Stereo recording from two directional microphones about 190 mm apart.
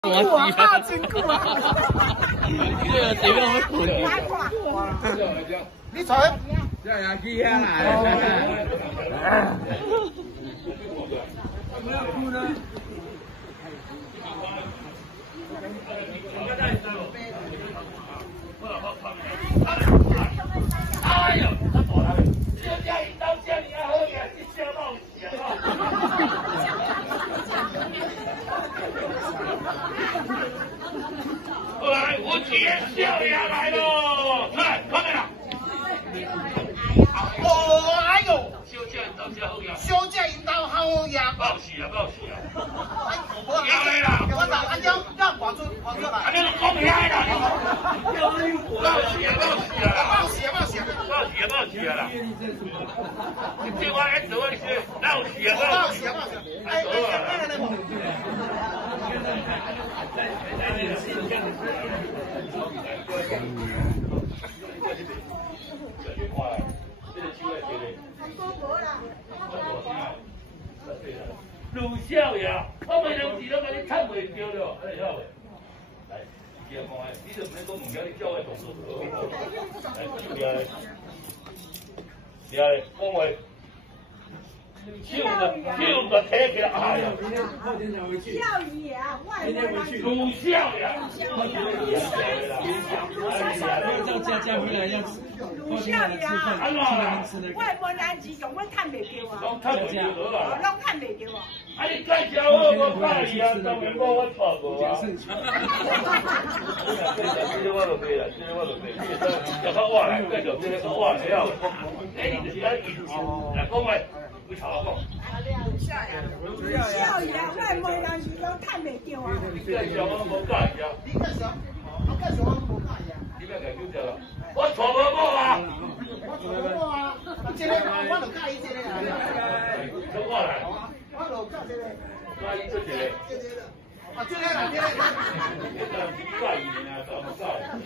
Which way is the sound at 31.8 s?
Centre (ahead or behind).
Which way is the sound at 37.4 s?
Centre (ahead or behind).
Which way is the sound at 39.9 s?
Centre (ahead or behind).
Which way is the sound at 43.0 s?
Centre (ahead or behind).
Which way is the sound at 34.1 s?
Centre (ahead or behind).